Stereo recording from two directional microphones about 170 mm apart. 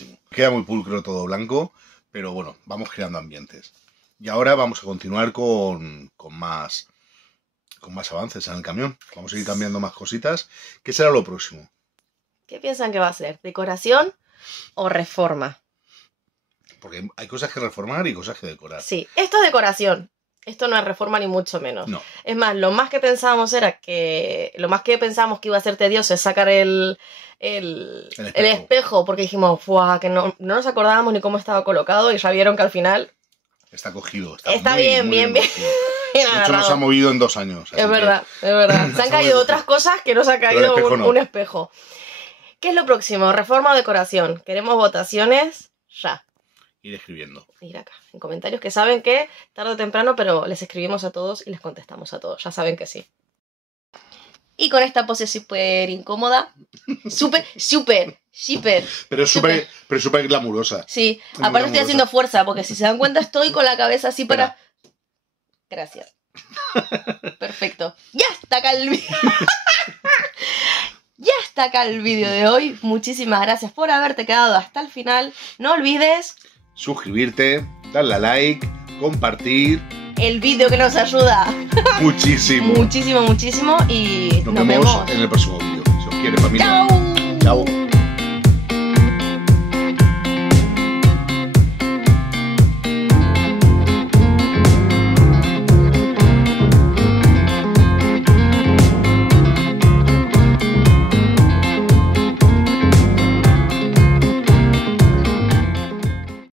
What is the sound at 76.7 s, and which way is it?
Speech, 5° left (ahead or behind).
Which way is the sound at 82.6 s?
Centre (ahead or behind).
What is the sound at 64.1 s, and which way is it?
Speech, 5° right (ahead or behind).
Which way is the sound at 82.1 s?
10° left (ahead or behind).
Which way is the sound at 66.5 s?
10° left (ahead or behind).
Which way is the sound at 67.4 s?
5° right (ahead or behind).